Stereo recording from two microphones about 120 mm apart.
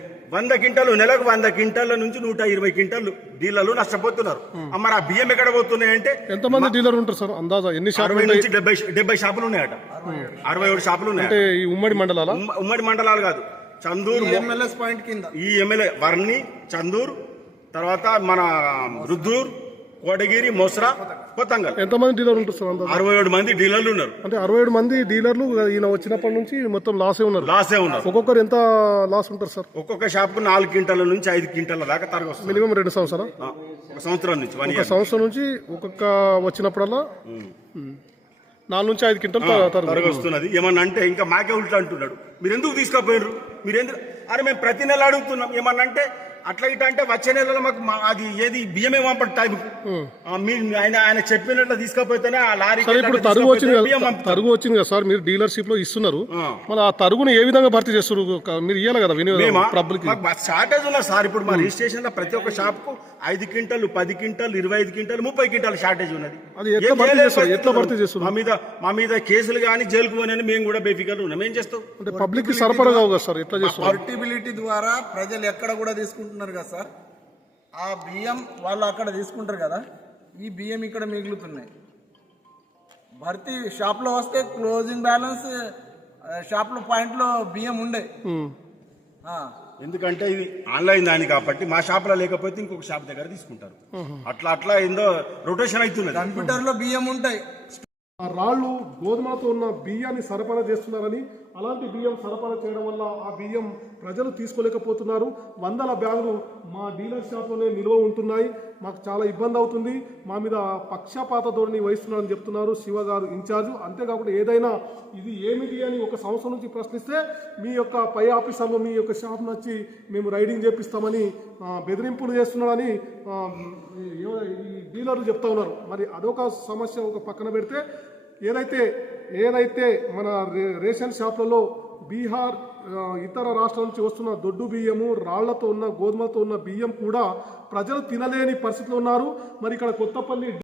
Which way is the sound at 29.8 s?
35° left (ahead or behind).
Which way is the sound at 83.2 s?
15° right (ahead or behind).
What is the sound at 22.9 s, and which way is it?
A man's voice, 40° left (ahead or behind).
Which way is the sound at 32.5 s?
20° left (ahead or behind).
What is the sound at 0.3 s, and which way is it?
A man's voice, 30° left (ahead or behind).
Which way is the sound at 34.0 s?
30° left (ahead or behind).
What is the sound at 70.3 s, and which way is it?
A man's voice, 45° left (ahead or behind).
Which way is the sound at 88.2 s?
5° right (ahead or behind).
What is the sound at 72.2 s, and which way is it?
Speech, 20° left (ahead or behind).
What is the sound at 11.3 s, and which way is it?
A man's voice, 5° left (ahead or behind).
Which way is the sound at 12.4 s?
25° left (ahead or behind).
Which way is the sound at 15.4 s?
35° left (ahead or behind).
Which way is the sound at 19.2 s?
45° left (ahead or behind).